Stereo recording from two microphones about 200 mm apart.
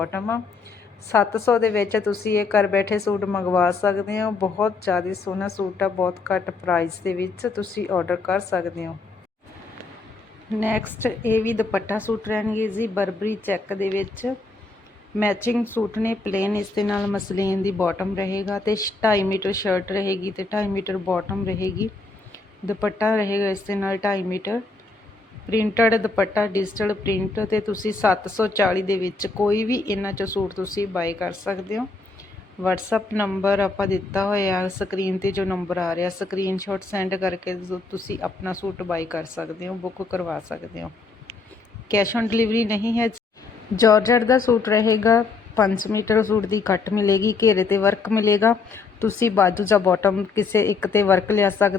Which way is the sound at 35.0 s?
15° left (ahead or behind).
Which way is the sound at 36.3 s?
15° left (ahead or behind).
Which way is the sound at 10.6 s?
10° right (ahead or behind).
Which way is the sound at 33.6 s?
Centre (ahead or behind).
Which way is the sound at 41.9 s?
15° left (ahead or behind).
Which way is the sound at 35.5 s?
Centre (ahead or behind).